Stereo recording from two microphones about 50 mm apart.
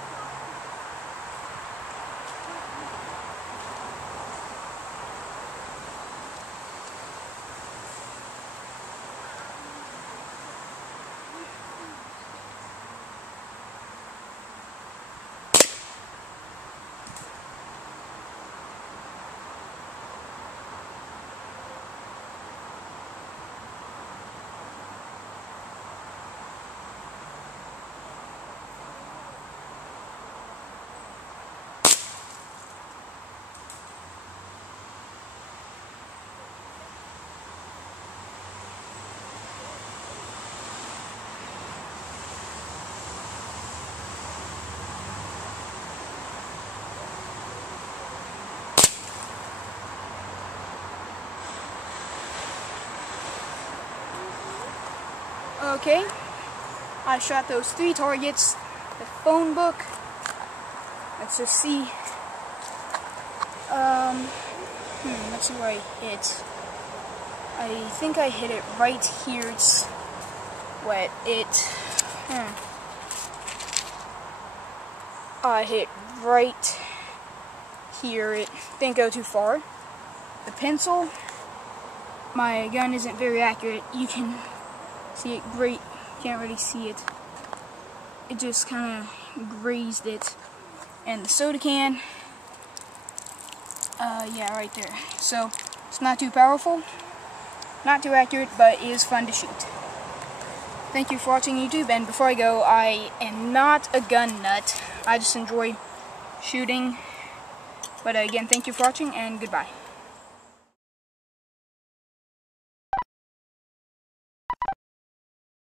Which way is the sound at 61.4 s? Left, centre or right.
Right.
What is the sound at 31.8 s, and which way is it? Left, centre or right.
Whip, left.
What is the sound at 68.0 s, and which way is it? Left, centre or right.
Speech, right.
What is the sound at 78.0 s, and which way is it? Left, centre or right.
Speech, right.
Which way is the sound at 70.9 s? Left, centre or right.
Right.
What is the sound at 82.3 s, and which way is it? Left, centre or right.
Speech, centre.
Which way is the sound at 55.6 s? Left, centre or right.
Right.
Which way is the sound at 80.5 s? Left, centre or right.
Right.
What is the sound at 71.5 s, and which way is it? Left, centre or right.
Speech, right.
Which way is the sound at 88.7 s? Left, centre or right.
Centre.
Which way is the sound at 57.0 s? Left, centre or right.
Centre.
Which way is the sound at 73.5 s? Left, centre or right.
Centre.